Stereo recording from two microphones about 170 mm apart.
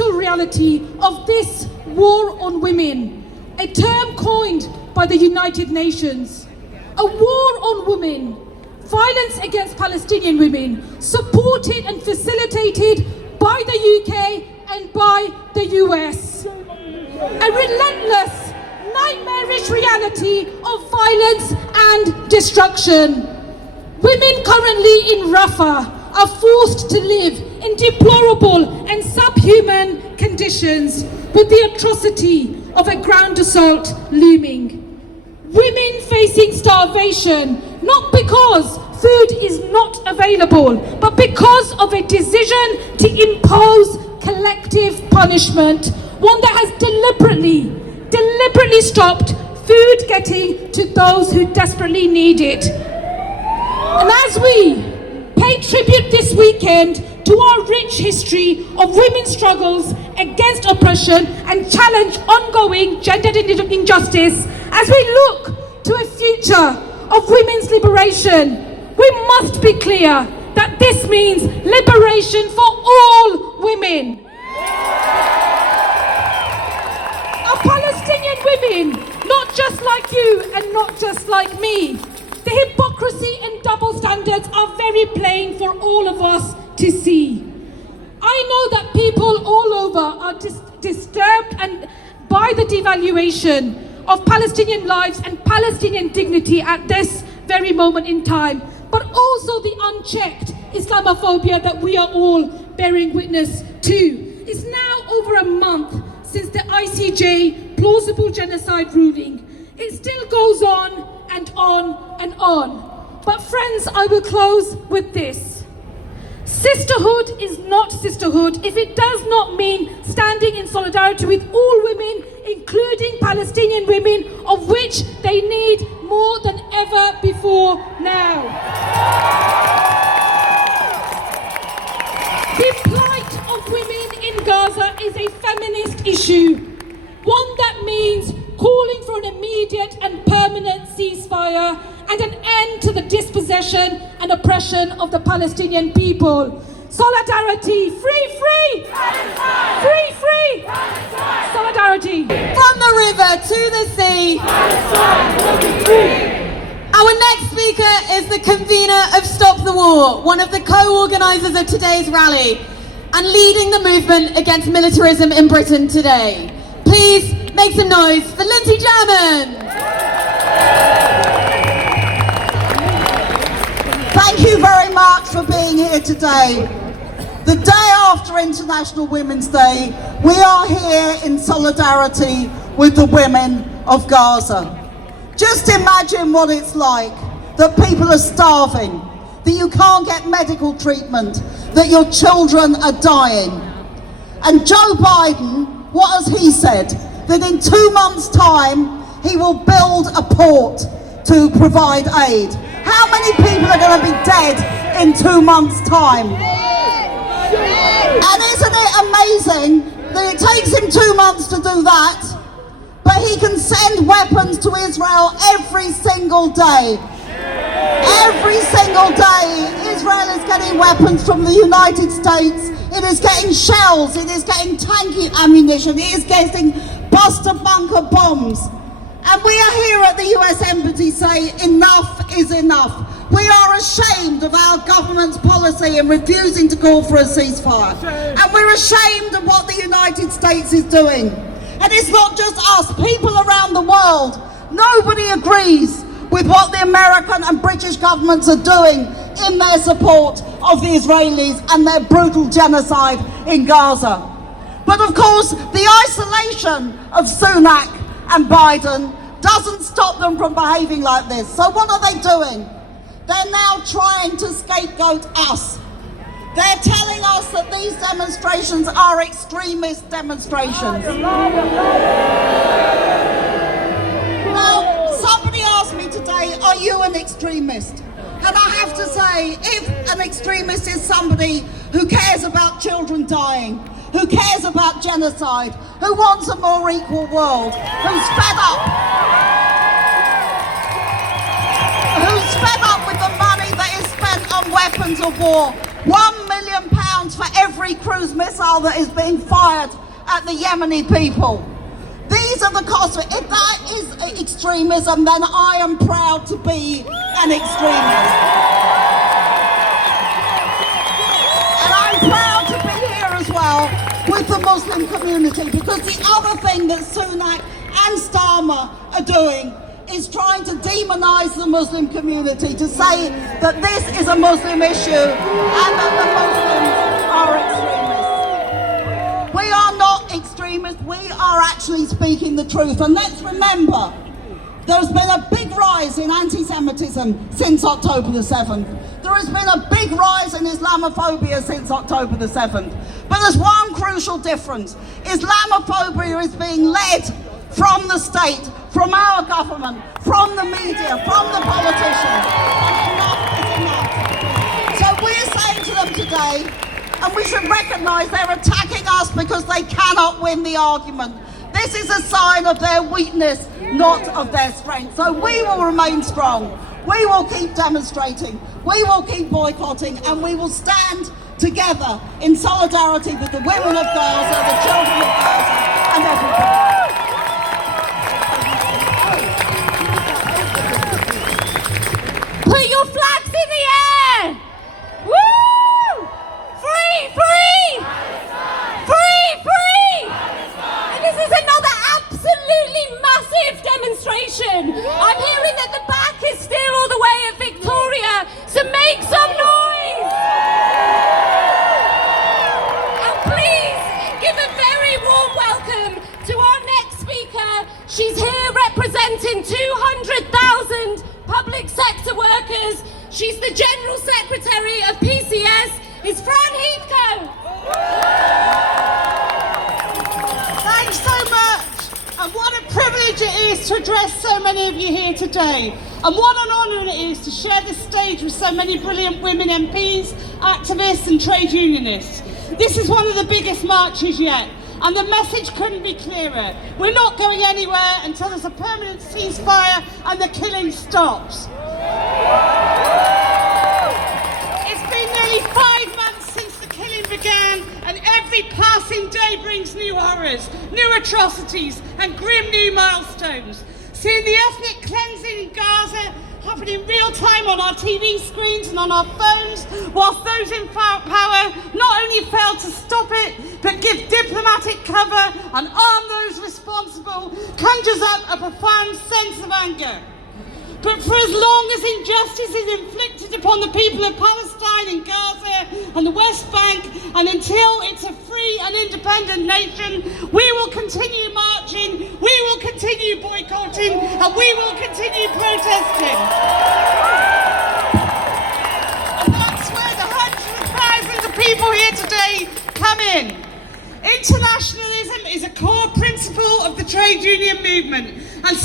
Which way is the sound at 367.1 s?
15° right (ahead or behind).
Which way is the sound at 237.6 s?
70° left (ahead or behind).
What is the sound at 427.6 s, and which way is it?
A woman's voice, 30° left (ahead or behind).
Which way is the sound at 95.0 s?
5° left (ahead or behind).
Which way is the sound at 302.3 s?
20° right (ahead or behind).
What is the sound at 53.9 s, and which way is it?
A woman's voice, 20° right (ahead or behind).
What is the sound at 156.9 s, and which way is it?
A man's voice, 20° left (ahead or behind).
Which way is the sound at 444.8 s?
20° right (ahead or behind).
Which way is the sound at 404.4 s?
65° right (ahead or behind).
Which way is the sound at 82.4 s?
10° right (ahead or behind).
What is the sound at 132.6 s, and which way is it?
Run, 75° right (ahead or behind).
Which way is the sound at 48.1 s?
5° right (ahead or behind).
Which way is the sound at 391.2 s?
15° left (ahead or behind).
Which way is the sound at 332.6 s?
30° right (ahead or behind).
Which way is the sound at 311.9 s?
10° left (ahead or behind).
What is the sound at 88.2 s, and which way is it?
A woman's voice, 35° right (ahead or behind).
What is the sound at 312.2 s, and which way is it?
Music, 10° left (ahead or behind).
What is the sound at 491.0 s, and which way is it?
Music, 10° right (ahead or behind).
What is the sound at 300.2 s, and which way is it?
A man's voice, centre (ahead or behind).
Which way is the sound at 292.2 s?
5° left (ahead or behind).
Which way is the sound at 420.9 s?
20° left (ahead or behind).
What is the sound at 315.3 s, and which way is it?
A man's voice, 25° right (ahead or behind).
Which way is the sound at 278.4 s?
60° right (ahead or behind).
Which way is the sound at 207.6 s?
30° left (ahead or behind).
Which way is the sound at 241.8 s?
40° left (ahead or behind).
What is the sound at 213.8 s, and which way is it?
Speech, 20° left (ahead or behind).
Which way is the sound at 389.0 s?
Centre (ahead or behind).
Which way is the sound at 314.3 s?
20° right (ahead or behind).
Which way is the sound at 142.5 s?
35° right (ahead or behind).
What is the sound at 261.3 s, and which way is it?
A woman's voice, 20° right (ahead or behind).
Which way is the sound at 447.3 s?
50° right (ahead or behind).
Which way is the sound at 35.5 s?
45° left (ahead or behind).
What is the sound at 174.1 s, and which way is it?
Speech, 20° left (ahead or behind).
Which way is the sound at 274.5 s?
25° right (ahead or behind).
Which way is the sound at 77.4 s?
25° right (ahead or behind).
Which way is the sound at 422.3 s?
20° left (ahead or behind).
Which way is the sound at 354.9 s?
55° right (ahead or behind).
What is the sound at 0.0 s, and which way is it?
A woman's voice, 20° left (ahead or behind).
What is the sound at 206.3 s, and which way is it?
Crowd, 35° left (ahead or behind).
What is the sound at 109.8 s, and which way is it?
A woman's voice, 70° left (ahead or behind).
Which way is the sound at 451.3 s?
65° right (ahead or behind).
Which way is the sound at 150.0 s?
15° right (ahead or behind).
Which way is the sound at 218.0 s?
25° left (ahead or behind).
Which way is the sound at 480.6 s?
10° right (ahead or behind).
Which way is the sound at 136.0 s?
35° right (ahead or behind).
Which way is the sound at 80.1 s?
15° left (ahead or behind).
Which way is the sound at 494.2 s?
20° left (ahead or behind).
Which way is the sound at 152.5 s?
20° left (ahead or behind).